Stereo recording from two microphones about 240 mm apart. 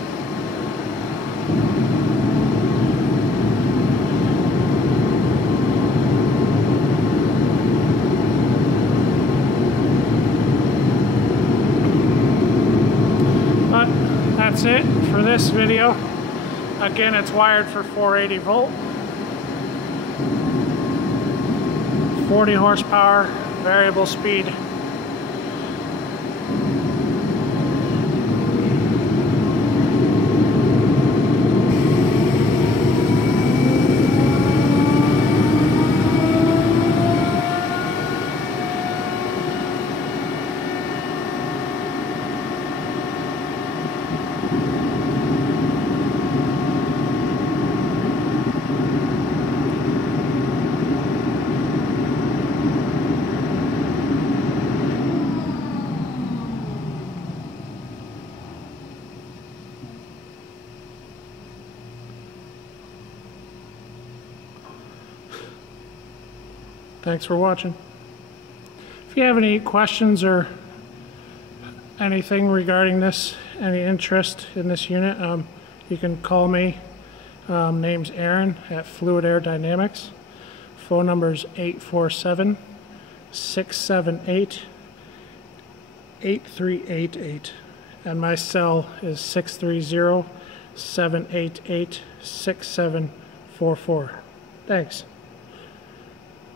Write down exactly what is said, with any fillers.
That's it for this video. Again, it's wired for four eighty volt, forty horsepower, variable speed. Thanks for watching. If you have any questions or anything regarding this, any interest in this unit, um, you can call me. Um, name's Aaron at Fluid Air Dynamics. Phone number is eight four seven, six seven eight, eight three eight eight. And my cell is six three zero, seven eight eight, six seven four four. Thanks.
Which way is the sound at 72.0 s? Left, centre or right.
Left.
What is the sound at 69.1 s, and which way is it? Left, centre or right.
Speech, left.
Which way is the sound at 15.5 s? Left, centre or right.
Centre.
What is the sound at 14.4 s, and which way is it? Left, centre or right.
Vehicle, left.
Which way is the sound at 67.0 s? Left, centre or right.
Left.